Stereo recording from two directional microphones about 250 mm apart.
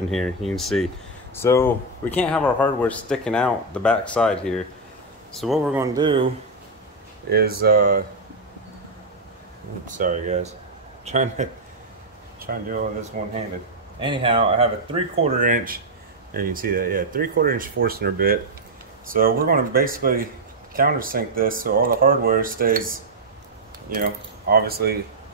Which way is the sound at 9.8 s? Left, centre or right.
Right.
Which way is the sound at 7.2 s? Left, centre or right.
Right.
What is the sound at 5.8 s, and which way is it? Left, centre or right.
Speech, centre.